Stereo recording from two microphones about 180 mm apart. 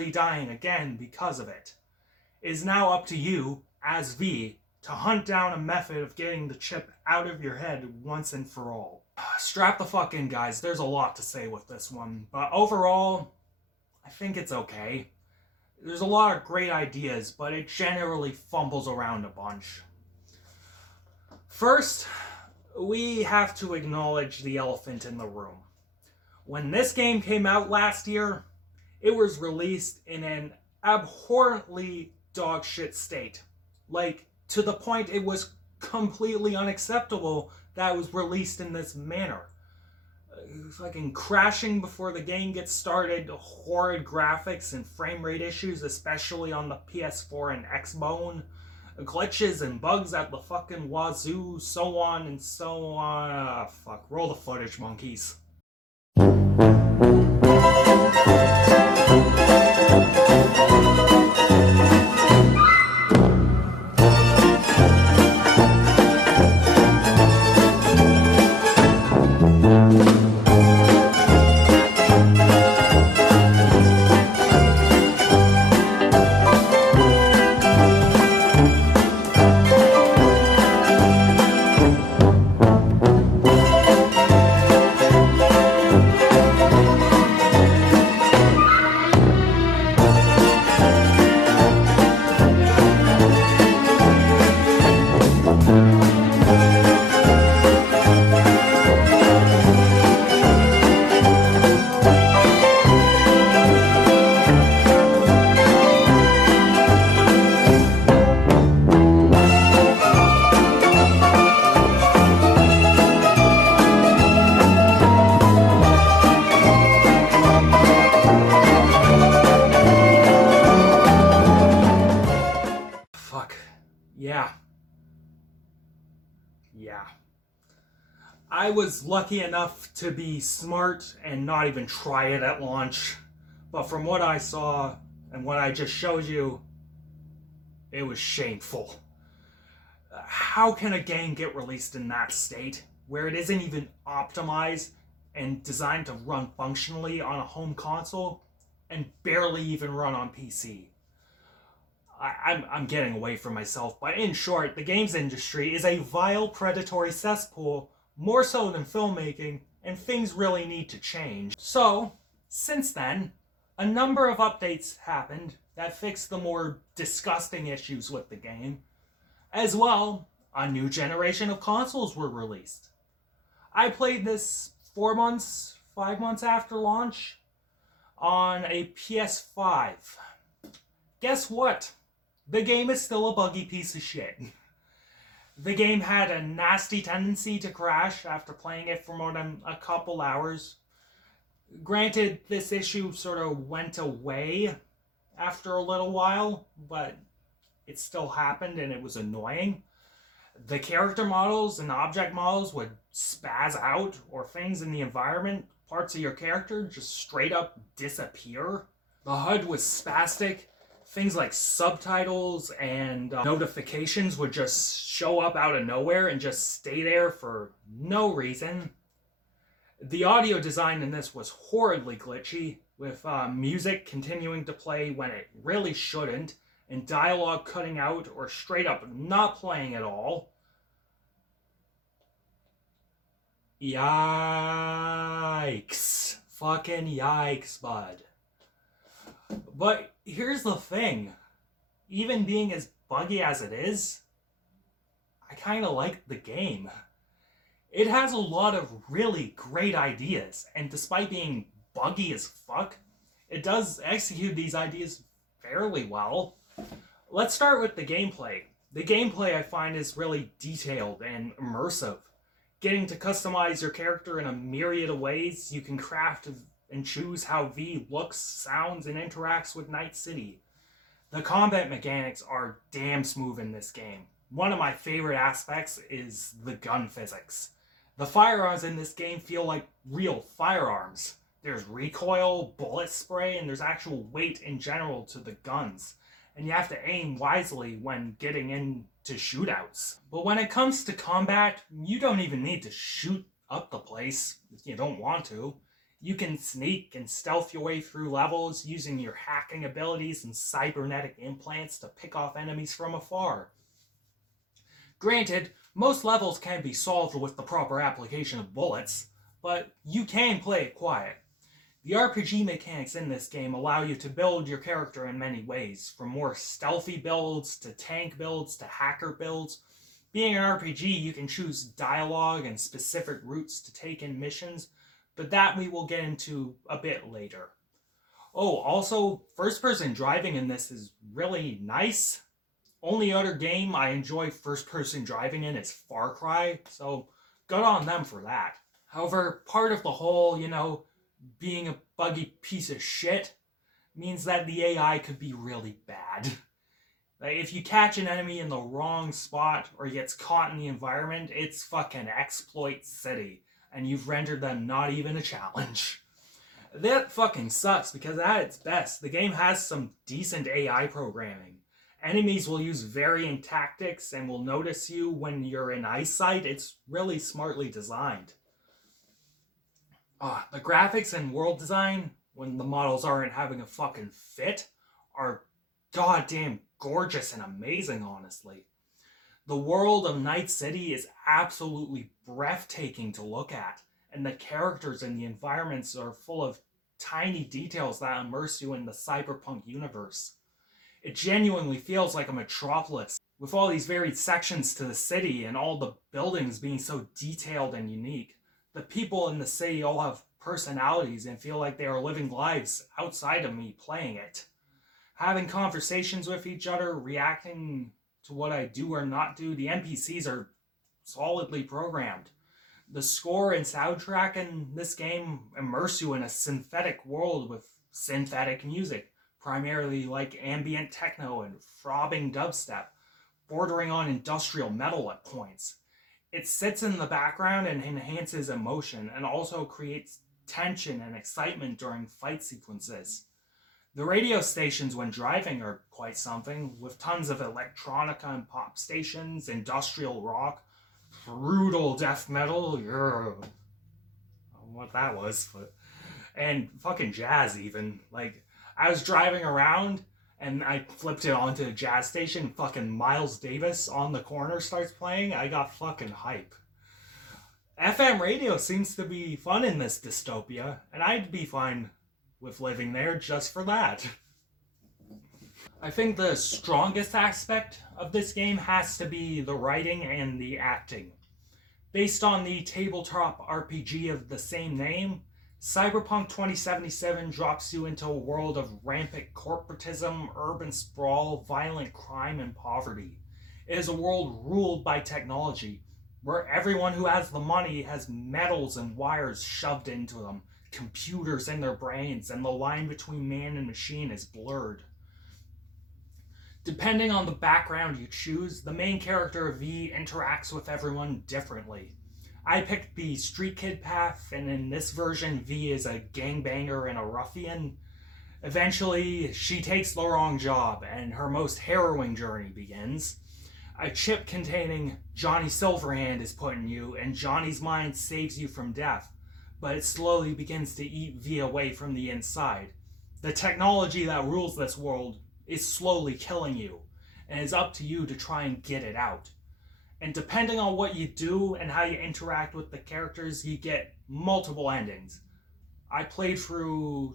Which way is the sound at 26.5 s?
15° left (ahead or behind).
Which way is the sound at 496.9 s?
20° left (ahead or behind).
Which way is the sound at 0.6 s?
20° left (ahead or behind).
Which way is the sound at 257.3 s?
20° left (ahead or behind).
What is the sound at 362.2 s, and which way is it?
Speech, 20° left (ahead or behind).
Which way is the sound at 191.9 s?
20° left (ahead or behind).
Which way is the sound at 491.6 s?
20° left (ahead or behind).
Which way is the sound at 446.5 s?
20° left (ahead or behind).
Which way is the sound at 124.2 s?
15° left (ahead or behind).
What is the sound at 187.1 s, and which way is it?
Speech, 20° left (ahead or behind).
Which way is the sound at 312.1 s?
20° left (ahead or behind).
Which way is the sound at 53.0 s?
20° left (ahead or behind).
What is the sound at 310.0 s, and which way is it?
Speech, 20° left (ahead or behind).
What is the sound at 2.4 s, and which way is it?
Speech, 15° left (ahead or behind).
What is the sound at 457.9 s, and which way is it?
Speech, 20° left (ahead or behind).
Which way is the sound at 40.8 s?
15° left (ahead or behind).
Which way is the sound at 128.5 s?
15° left (ahead or behind).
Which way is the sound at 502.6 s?
20° left (ahead or behind).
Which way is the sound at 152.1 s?
15° left (ahead or behind).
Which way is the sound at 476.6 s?
20° left (ahead or behind).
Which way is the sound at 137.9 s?
20° left (ahead or behind).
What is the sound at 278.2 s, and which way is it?
Speech, 20° left (ahead or behind).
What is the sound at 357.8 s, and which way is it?
Speech, 20° left (ahead or behind).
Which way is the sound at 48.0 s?
15° left (ahead or behind).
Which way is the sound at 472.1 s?
20° left (ahead or behind).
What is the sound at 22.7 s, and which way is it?
Speech, 15° left (ahead or behind).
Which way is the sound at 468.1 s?
20° left (ahead or behind).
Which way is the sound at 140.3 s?
15° left (ahead or behind).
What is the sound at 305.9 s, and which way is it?
Speech, 20° left (ahead or behind).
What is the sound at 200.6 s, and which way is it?
Speech, 20° left (ahead or behind).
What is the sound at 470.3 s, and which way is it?
Speech, 25° left (ahead or behind).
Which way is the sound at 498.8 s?
20° left (ahead or behind).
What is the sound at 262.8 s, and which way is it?
Speech, 20° left (ahead or behind).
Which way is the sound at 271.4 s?
20° left (ahead or behind).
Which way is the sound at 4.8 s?
20° left (ahead or behind).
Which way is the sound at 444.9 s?
20° left (ahead or behind).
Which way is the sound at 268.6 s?
20° left (ahead or behind).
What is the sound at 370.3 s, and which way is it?
Speech, 15° left (ahead or behind).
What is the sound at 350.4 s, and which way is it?
Speech, 20° left (ahead or behind).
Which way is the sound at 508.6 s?
20° left (ahead or behind).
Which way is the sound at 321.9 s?
20° left (ahead or behind).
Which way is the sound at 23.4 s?
20° left (ahead or behind).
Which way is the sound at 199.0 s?
20° left (ahead or behind).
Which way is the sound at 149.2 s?
20° left (ahead or behind).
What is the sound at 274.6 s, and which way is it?
Speech, 15° left (ahead or behind).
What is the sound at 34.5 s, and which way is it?
Speech, 15° left (ahead or behind).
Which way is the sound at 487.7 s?
20° left (ahead or behind).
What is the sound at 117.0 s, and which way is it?
Music, centre (ahead or behind).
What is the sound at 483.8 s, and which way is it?
Speech, 20° left (ahead or behind).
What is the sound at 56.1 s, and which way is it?
Music, centre (ahead or behind).